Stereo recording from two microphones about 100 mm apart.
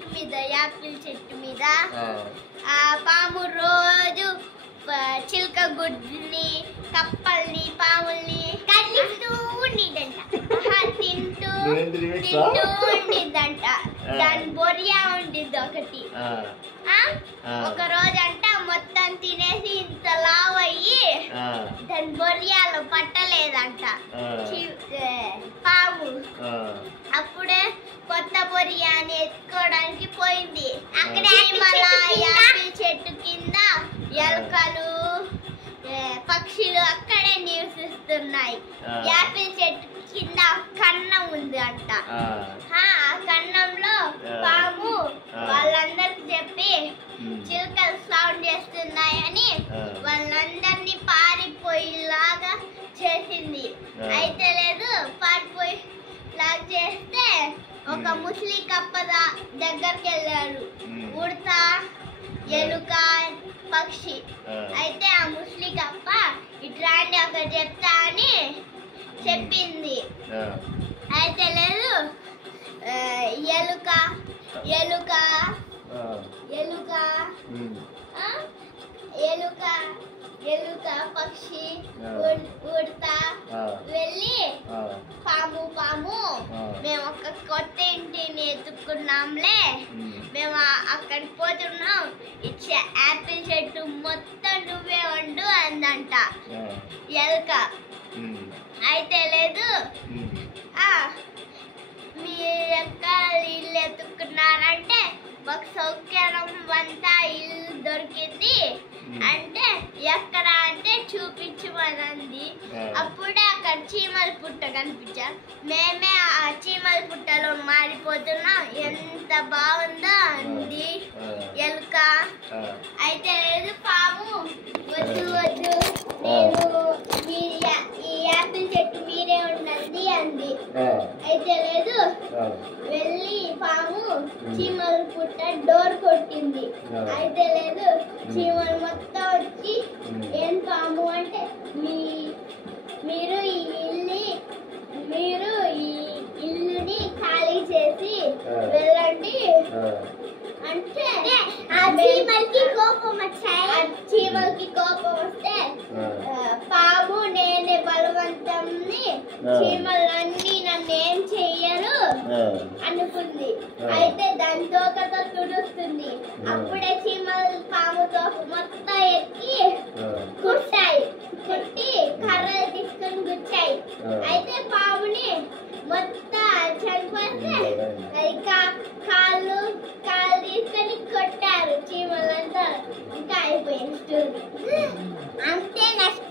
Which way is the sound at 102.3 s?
45° right (ahead or behind).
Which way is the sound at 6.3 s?
60° right (ahead or behind).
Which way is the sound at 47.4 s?
50° right (ahead or behind).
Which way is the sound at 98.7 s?
55° right (ahead or behind).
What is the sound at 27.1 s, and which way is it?
A woman's voice, 35° right (ahead or behind).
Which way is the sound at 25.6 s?
35° right (ahead or behind).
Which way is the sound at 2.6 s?
45° right (ahead or behind).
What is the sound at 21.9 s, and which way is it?
Child singing, 45° right (ahead or behind).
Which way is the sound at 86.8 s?
45° right (ahead or behind).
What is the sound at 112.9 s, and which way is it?
A woman's voice, 40° right (ahead or behind).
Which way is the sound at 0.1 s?
50° right (ahead or behind).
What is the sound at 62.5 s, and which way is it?
A child's voice, 45° right (ahead or behind).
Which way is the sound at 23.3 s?
45° right (ahead or behind).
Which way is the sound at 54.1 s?
45° right (ahead or behind).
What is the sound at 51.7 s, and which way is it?
Child singing, 40° right (ahead or behind).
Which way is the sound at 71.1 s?
50° right (ahead or behind).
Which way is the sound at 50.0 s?
70° right (ahead or behind).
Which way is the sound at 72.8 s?
30° right (ahead or behind).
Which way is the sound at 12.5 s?
35° right (ahead or behind).